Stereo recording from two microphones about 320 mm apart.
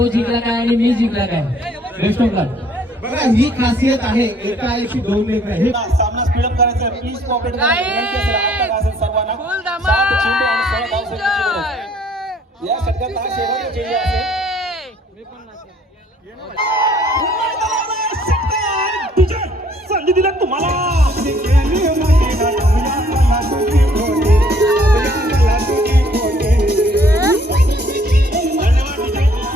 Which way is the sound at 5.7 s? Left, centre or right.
Centre.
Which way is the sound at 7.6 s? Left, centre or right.
Centre.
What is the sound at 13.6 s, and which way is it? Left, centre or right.
A man's voice, centre.